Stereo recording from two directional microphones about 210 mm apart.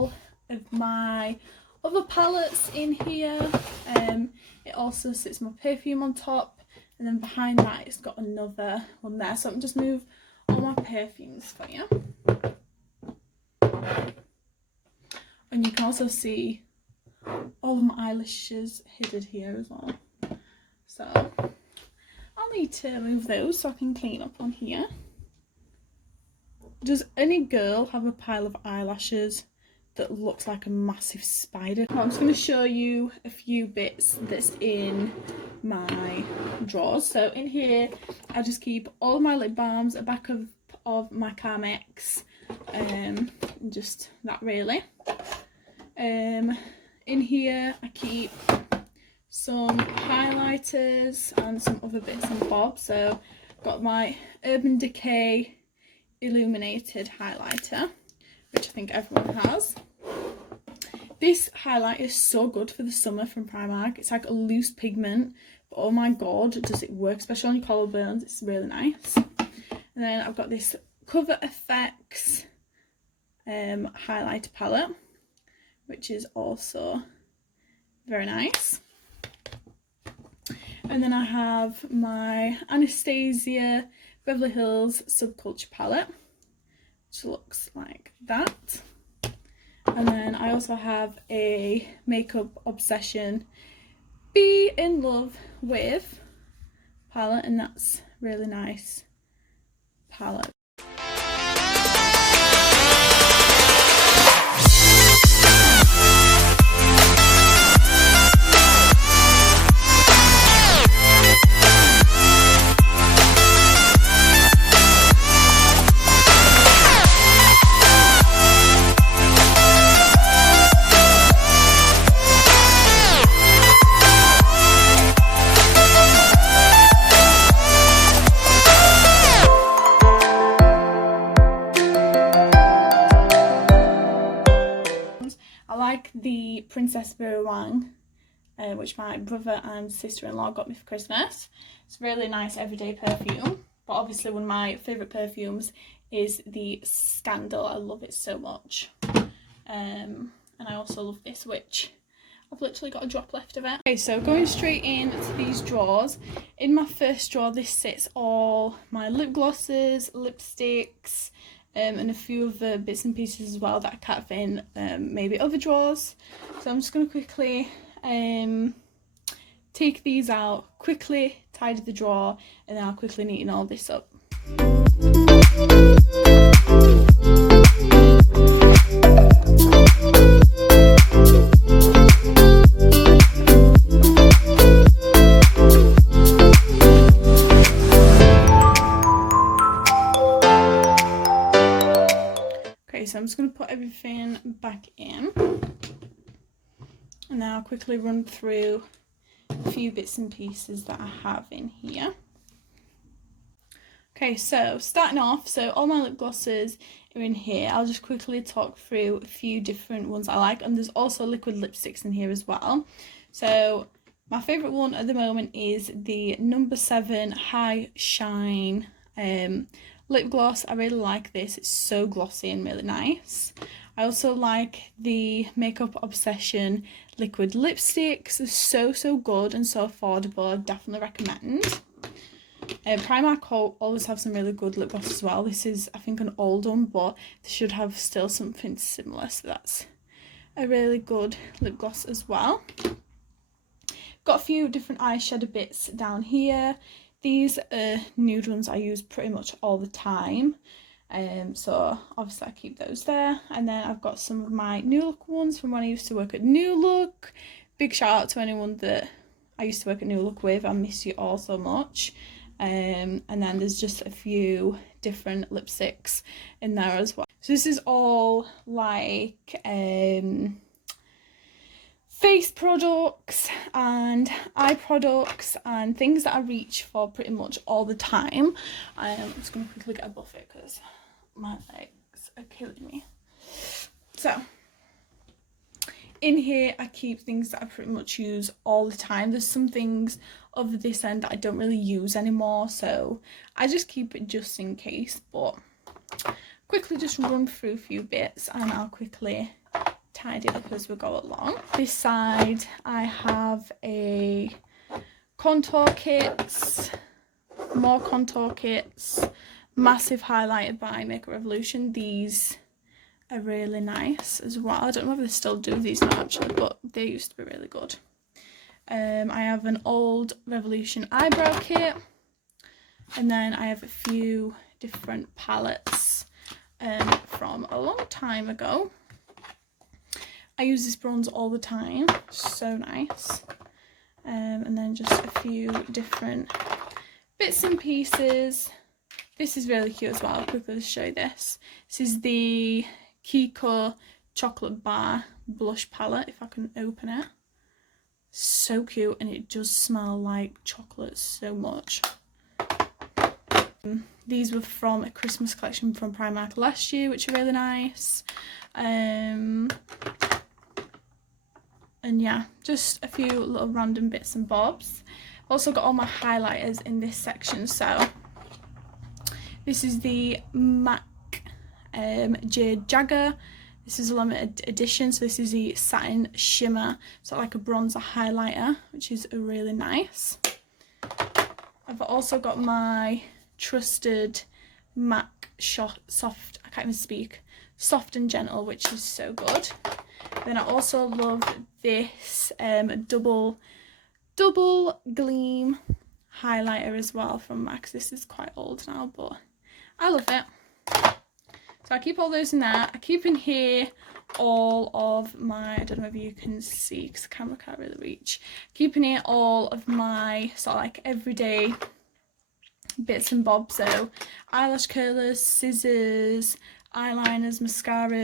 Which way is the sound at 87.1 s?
50° left (ahead or behind).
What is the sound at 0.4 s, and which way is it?
Speech, 40° left (ahead or behind).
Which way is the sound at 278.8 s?
40° right (ahead or behind).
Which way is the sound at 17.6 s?
45° left (ahead or behind).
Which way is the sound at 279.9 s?
40° right (ahead or behind).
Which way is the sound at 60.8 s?
50° left (ahead or behind).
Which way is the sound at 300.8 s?
50° right (ahead or behind).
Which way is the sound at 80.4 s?
50° left (ahead or behind).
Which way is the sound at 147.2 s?
25° left (ahead or behind).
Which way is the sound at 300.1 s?
50° right (ahead or behind).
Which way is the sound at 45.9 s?
50° left (ahead or behind).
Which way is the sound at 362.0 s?
50° right (ahead or behind).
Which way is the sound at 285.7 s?
45° right (ahead or behind).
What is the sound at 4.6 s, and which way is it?
Speech, 45° left (ahead or behind).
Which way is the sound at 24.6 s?
45° left (ahead or behind).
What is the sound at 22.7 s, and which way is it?
Speech, 50° left (ahead or behind).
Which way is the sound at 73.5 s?
45° left (ahead or behind).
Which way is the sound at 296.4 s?
50° right (ahead or behind).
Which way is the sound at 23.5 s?
25° left (ahead or behind).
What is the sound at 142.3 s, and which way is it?
Speech, 25° left (ahead or behind).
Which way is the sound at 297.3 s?
50° right (ahead or behind).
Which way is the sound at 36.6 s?
50° left (ahead or behind).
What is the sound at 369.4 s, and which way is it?
Speech, 50° right (ahead or behind).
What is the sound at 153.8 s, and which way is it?
A woman's voice, 35° right (ahead or behind).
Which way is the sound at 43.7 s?
50° left (ahead or behind).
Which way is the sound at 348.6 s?
40° right (ahead or behind).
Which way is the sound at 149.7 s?
25° left (ahead or behind).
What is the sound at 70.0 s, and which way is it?
Speech, 50° left (ahead or behind).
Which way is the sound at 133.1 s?
Centre (ahead or behind).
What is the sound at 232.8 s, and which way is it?
Speech, 50° right (ahead or behind).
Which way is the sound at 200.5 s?
50° right (ahead or behind).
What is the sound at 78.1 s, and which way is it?
Speech, 45° left (ahead or behind).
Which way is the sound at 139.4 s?
25° left (ahead or behind).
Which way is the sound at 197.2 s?
45° right (ahead or behind).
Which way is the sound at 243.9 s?
50° right (ahead or behind).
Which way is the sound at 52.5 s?
50° left (ahead or behind).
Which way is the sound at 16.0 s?
50° left (ahead or behind).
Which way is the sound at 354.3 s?
45° right (ahead or behind).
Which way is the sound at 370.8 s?
45° right (ahead or behind).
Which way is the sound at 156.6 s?
45° right (ahead or behind).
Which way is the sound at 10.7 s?
50° left (ahead or behind).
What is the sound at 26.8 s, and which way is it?
Speech, 45° left (ahead or behind).